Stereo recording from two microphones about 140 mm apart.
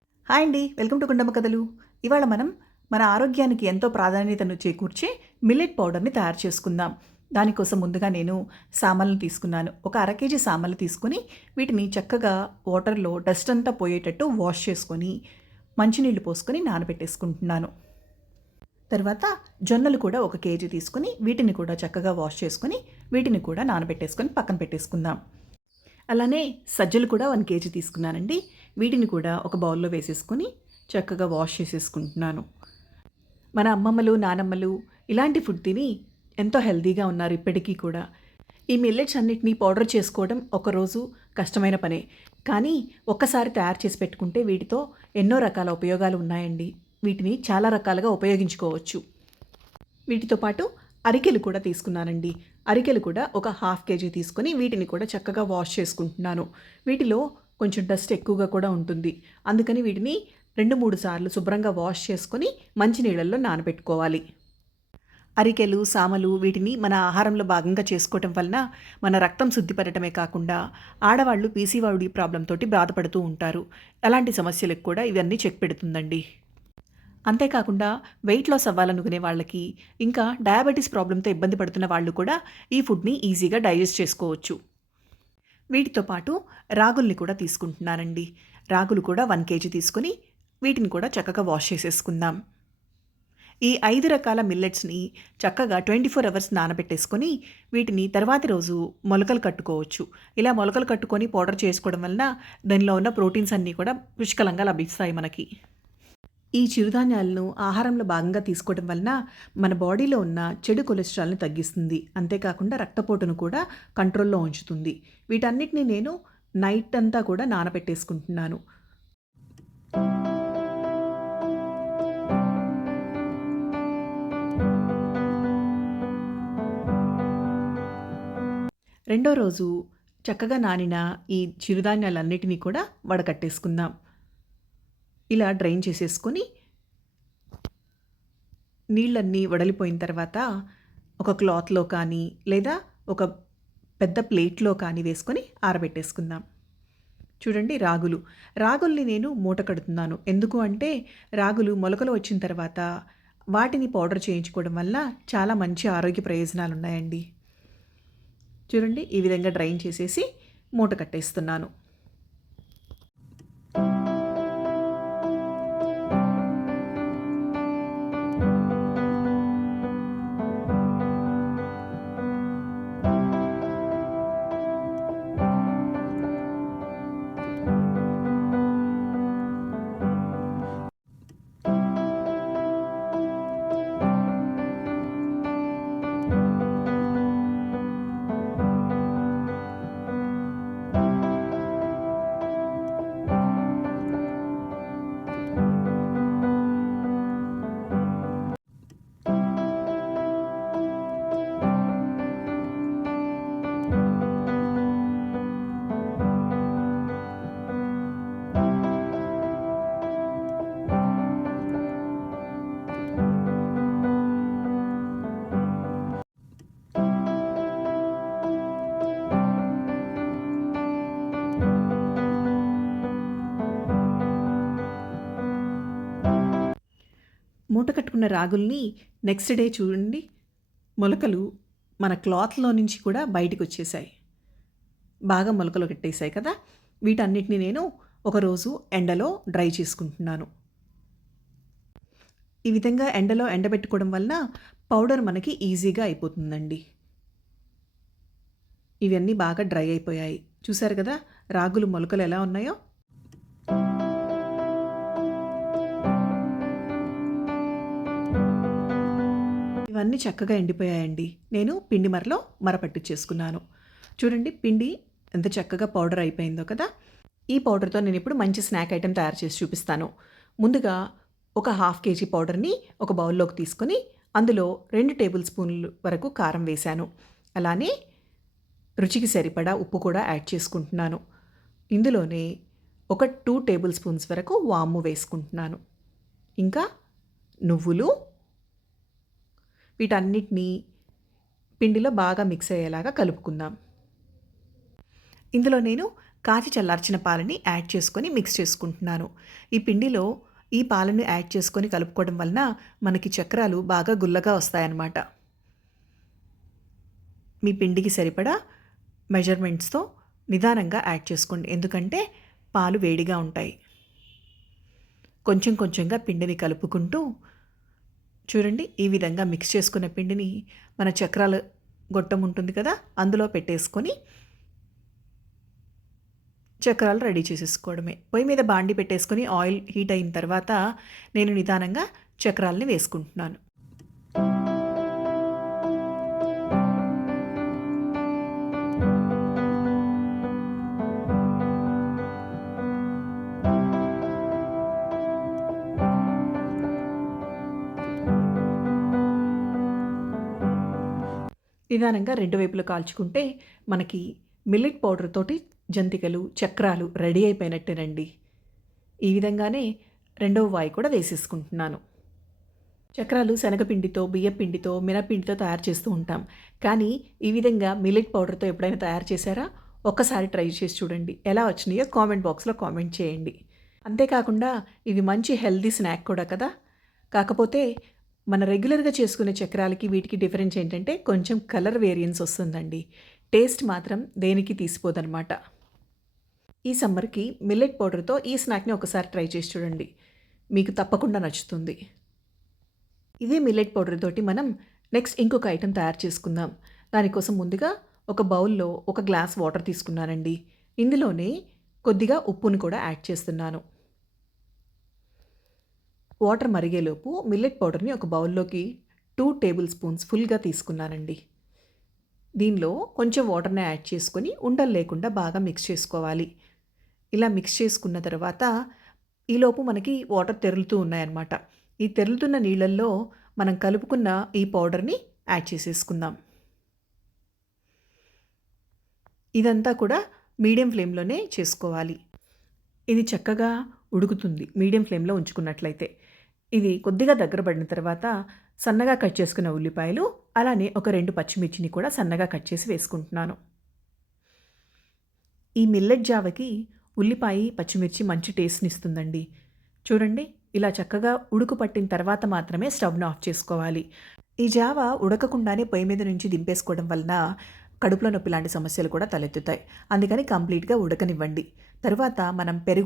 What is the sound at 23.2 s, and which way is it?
Speech, 10° right (ahead or behind).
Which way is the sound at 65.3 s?
15° right (ahead or behind).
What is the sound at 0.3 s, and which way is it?
A woman's voice, 20° right (ahead or behind).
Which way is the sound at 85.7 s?
10° right (ahead or behind).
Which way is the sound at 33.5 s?
5° right (ahead or behind).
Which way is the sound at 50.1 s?
5° right (ahead or behind).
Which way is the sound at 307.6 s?
15° right (ahead or behind).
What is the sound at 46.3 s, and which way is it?
A woman's voice, 10° right (ahead or behind).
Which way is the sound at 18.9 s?
25° right (ahead or behind).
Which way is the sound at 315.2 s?
15° right (ahead or behind).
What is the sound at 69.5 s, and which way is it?
A woman's voice, 10° right (ahead or behind).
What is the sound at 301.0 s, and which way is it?
Speech, 20° right (ahead or behind).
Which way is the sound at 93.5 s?
15° right (ahead or behind).